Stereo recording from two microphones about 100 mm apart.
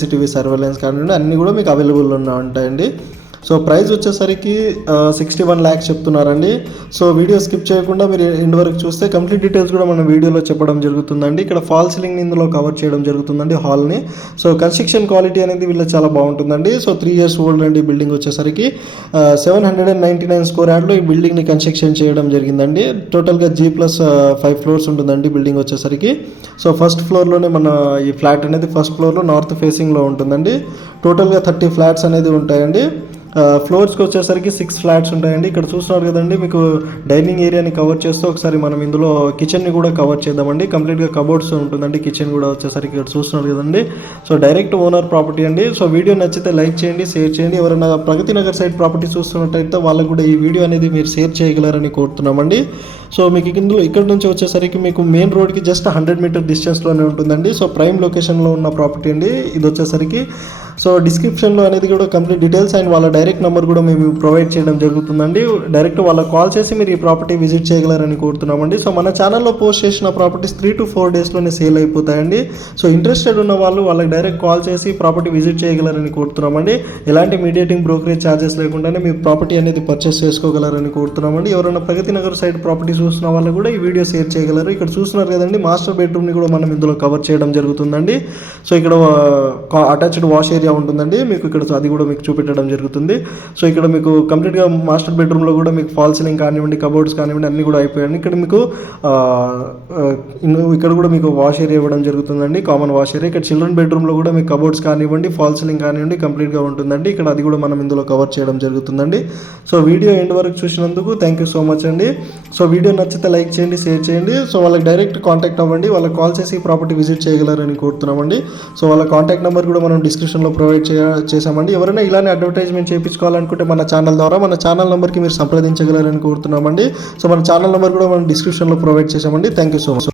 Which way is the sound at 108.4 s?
40° right (ahead or behind).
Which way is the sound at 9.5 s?
25° right (ahead or behind).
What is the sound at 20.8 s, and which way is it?
Speech, 65° right (ahead or behind).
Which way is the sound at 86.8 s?
15° right (ahead or behind).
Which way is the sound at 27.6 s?
20° right (ahead or behind).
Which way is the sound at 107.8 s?
40° right (ahead or behind).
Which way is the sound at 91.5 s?
20° right (ahead or behind).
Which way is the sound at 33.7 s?
20° right (ahead or behind).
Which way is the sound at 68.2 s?
15° right (ahead or behind).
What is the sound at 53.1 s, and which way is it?
Speech, 80° right.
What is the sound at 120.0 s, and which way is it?
Speech, 45° right (ahead or behind).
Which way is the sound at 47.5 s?
35° right (ahead or behind).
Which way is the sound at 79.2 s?
55° right (ahead or behind).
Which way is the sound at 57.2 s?
50° right (ahead or behind).